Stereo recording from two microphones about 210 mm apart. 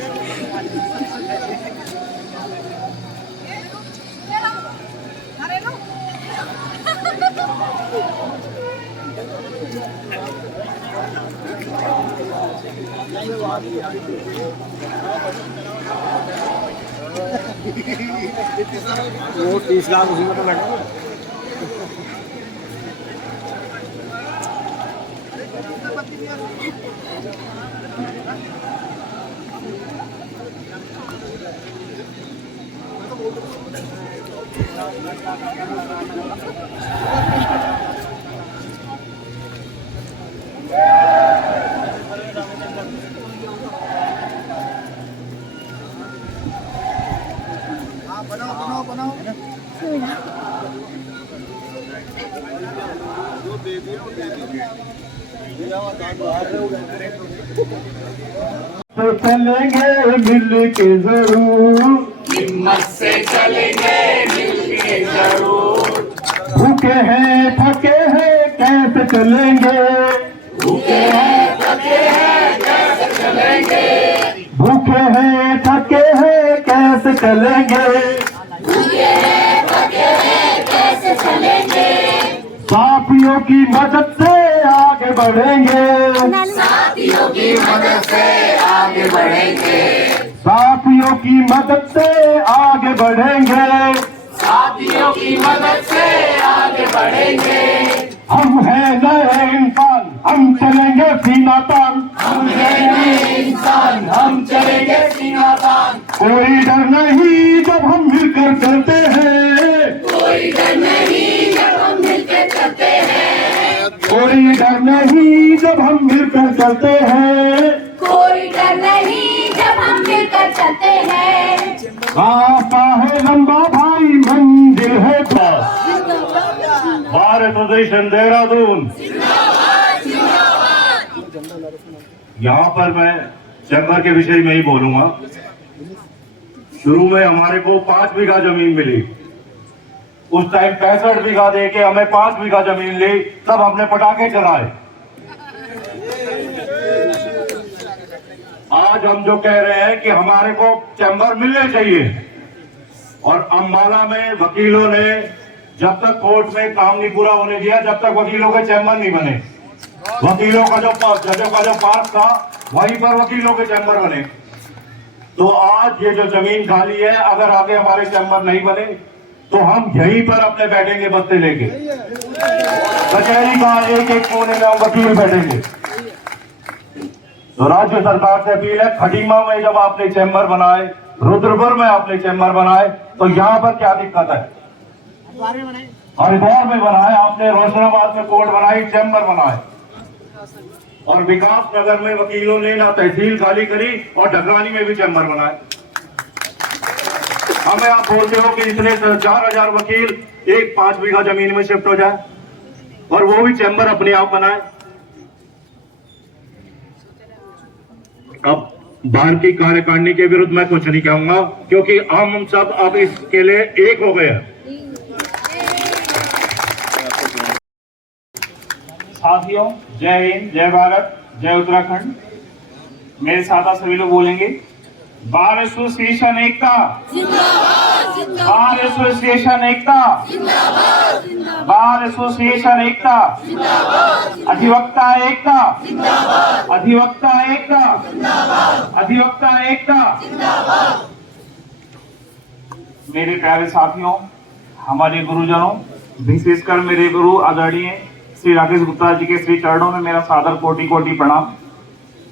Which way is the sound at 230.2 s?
45° left (ahead or behind).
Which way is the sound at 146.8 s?
50° right (ahead or behind).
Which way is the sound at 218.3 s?
30° left (ahead or behind).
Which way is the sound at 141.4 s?
10° left (ahead or behind).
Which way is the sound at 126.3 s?
35° left (ahead or behind).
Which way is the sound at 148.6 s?
55° right (ahead or behind).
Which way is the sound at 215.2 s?
55° right (ahead or behind).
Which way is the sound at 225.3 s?
35° left (ahead or behind).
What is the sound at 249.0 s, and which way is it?
A man's voice, 10° left (ahead or behind).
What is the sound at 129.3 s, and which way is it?
Battle cry, 50° left (ahead or behind).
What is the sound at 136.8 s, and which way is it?
A man's voice, 50° left (ahead or behind).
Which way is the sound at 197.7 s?
45° right (ahead or behind).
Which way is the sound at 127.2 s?
40° left (ahead or behind).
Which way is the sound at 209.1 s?
55° right (ahead or behind).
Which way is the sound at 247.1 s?
5° left (ahead or behind).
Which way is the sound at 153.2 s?
55° right (ahead or behind).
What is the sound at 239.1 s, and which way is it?
A man's voice, 55° right (ahead or behind).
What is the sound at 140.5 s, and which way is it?
A man's voice, 30° left (ahead or behind).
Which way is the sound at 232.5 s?
Centre (ahead or behind).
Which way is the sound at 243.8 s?
20° right (ahead or behind).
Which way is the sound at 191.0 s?
55° right (ahead or behind).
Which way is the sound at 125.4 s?
40° left (ahead or behind).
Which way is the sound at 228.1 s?
35° left (ahead or behind).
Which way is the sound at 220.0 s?
35° left (ahead or behind).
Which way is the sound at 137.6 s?
50° left (ahead or behind).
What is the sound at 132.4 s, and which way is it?
A man's voice, 40° left (ahead or behind).